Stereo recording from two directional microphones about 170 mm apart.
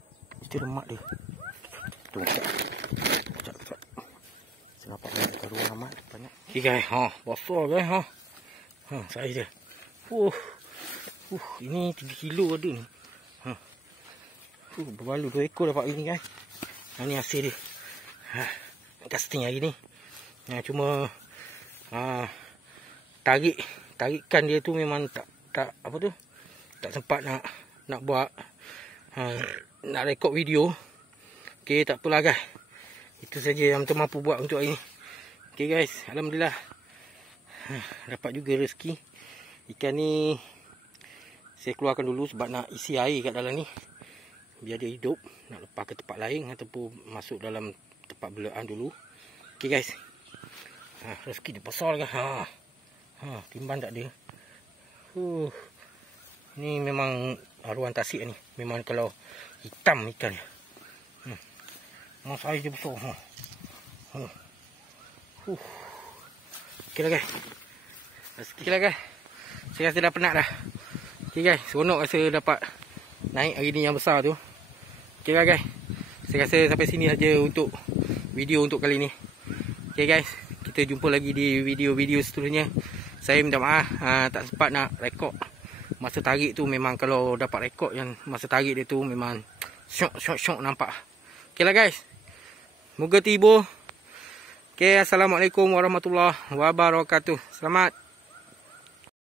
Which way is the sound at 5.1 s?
70° right (ahead or behind).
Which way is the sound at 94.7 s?
Centre (ahead or behind).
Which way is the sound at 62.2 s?
5° left (ahead or behind).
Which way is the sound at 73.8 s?
15° right (ahead or behind).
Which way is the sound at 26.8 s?
Centre (ahead or behind).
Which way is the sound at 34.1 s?
5° left (ahead or behind).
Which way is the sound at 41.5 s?
Centre (ahead or behind).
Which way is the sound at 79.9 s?
Centre (ahead or behind).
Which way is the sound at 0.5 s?
15° right (ahead or behind).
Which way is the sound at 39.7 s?
Centre (ahead or behind).